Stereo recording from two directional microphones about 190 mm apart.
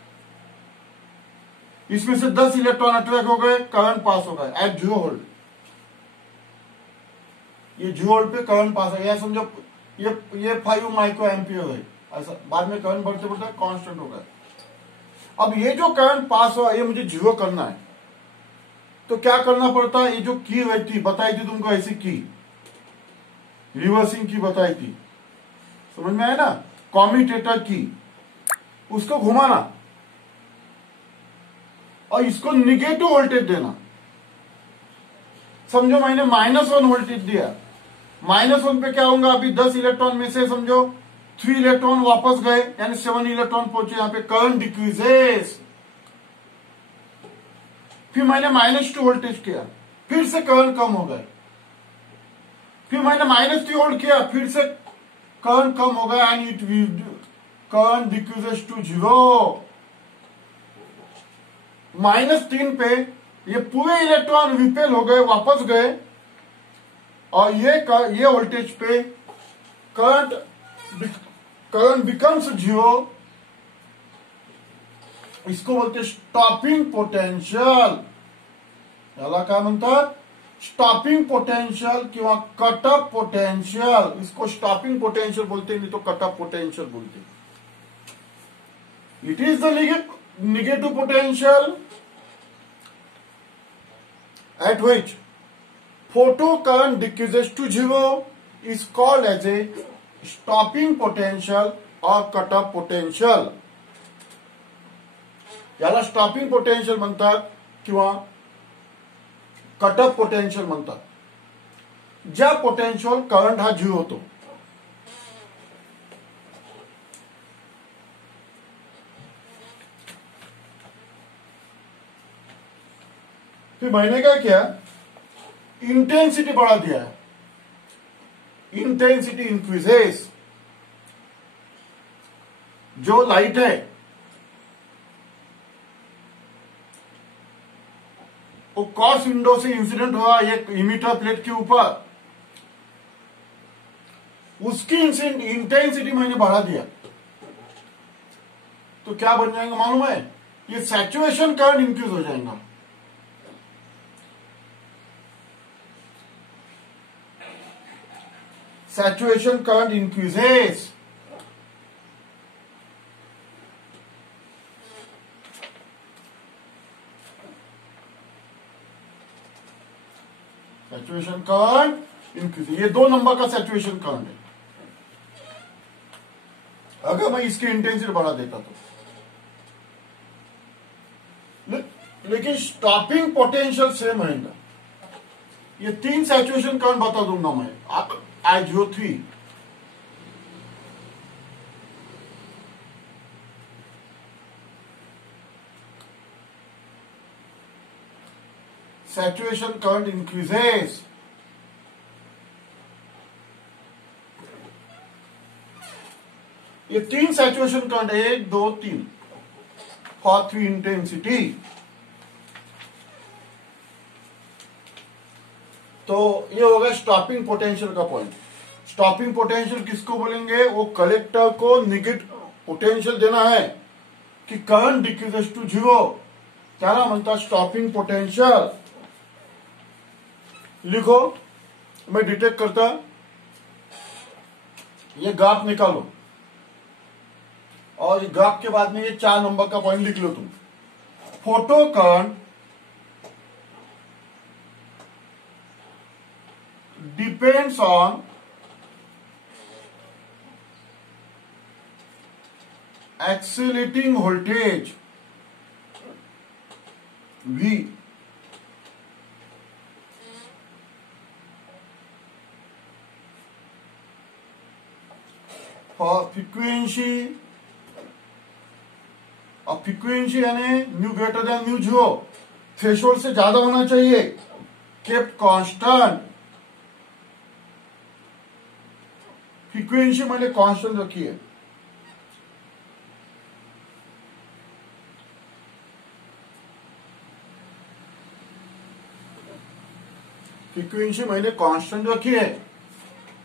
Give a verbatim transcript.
इसमें से दस इलेक्ट्रॉन अट्रैक्ट हो गए, करंट पास हो गए एट जीरो वोल्ट। ये जीरो वोल्ट पे करंट पास है, समझो ये ये फाइव माइक्रो एम्पियर है, ऐसा बाद में करंट बढ़ते बढ़ते कांस्टेंट हो गया। अब ये जो करंट पास हुआ ये मुझे जीरो करना है, तो क्या करना पड़ता है, ये जो की रहती बताई थी तुमको, ऐसी की रिवर्सिंग की बताई थी, समझ में आया ना, कॉम्यूटेटर की, उसको घुमाना और इसको निगेटिव वोल्टेज देना। समझो मैंने माइनस वन वोल्टेज दिया, माइनस वन पे क्या होगा, अभी दस इलेक्ट्रॉन में से समझो थ्री इलेक्ट्रॉन वापस गए, यानी सेवन इलेक्ट्रॉन पहुंचे, यहां पे करंट डिक्रीजेस। फिर मैंने माइनस टू वोल्टेज किया, फिर से करंट कम हो गए, फिर मैंने माइनस थ्री वोल्ट किया, फिर से करंट कम हो गया, and it current decreases to zero. Minus तीन पे ये पूरे इलेक्ट्रॉन रिपेल हो गए, वापस गए, और ये ये वोल्टेज पे करंट करंट बिकम्स जीरो। इसको बोलते स्टॉपिंग पोटेंशियल, याला काय म्हणतात, स्टॉपिंग पोटेंशियल किंवा कट ऑफ पोटेंशियल। इसको स्टॉपिंग पोटेंशियल बोलते, नहीं तो कट ऑफ पोटेंशियल बोलते। It is the negative potential at which photocurrent decreases to zero is called as a stopping potential or cut-off potential. याला स्टॉपिंग पोटेंशियल म्हणतात किंवा cut off potential म्हणतात, ज्या पोटेंशियल करंट हा झिरो होतो। फिर मैंने क्या किया, इंटेंसिटी बढ़ा दिया है, इंटेंसिटी इंक्रीजेस। जो लाइट है वो क्रॉस विंडो से इंसिडेंट हुआ एक इमिटर प्लेट के ऊपर, उसकी इंटेंसिटी मैंने बढ़ा दिया, तो क्या बन जाएगा मालूम है, ये सैचुरेशन करंट इंक्रीज हो जाएगा। Saturation current increases. Saturation current increases. ये दो नंबर का saturation current है। अगर मैं इसकी इंटेंसिटी बढ़ा देता तो, ले, लेकिन स्टॉपिंग पोटेंशियल सेम रहेगा। ये तीन सैचुरेशन करंट बता दूंगा मैं, आप आई zero three saturation current increases. ये तीन saturation current, एक दो तीन, for three intensity। तो ये होगा स्टॉपिंग पोटेंशियल का पॉइंट। स्टॉपिंग पोटेंशियल किसको बोलेंगे, वो कलेक्टर को निगेटिव पोटेंशियल देना है कि करंट डिक्रीजेस टू जीरो, त्याला म्हणतात स्टॉपिंग पोटेंशियल। लिखो, मैं डिटेक्ट करता, ये ग्राफ निकालो और ग्राफ के बाद में ये चार नंबर का पॉइंट लिख लो तुम। Photo current depends on accelerating voltage V for frequency और frequency यानी new greater than mu zero, threshold से ज्यादा होना चाहिए, केप्ट कांस्टेंट। फ्रीक्वेंसी मैंने कांस्टेंट रखी है। फ्रीक्वेंसी मैंने कांस्टेंट रखी है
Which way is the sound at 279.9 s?
15° right (ahead or behind).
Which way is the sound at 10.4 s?
15° right (ahead or behind).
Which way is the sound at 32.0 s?
10° right (ahead or behind).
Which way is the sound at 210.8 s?
10° right (ahead or behind).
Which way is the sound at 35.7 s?
10° right (ahead or behind).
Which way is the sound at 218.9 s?
15° right (ahead or behind).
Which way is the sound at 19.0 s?
15° right (ahead or behind).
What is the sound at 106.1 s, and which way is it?
Speech, 20° right (ahead or behind).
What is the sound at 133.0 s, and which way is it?
Speech, 10° right (ahead or behind).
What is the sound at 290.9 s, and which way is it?
Speech, 20° right (ahead or behind).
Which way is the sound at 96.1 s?
20° right (ahead or behind).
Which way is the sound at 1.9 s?
10° right (ahead or behind).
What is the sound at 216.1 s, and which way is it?
Speech, 25° right (ahead or behind).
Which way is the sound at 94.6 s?
20° right (ahead or behind).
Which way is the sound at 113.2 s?
15° right (ahead or behind).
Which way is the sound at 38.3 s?
10° right (ahead or behind).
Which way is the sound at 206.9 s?
30° right (ahead or behind).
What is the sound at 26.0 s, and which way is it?
Speech, 10° right (ahead or behind).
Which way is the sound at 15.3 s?
10° right (ahead or behind).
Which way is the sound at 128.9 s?
15° right (ahead or behind).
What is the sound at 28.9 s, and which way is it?
Speech, 15° right (ahead or behind).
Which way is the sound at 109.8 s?
20° right (ahead or behind).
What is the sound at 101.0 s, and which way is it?
Speech, 15° right (ahead or behind).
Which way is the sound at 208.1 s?
15° right (ahead or behind).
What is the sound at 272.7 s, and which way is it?
Speech, 20° right (ahead or behind).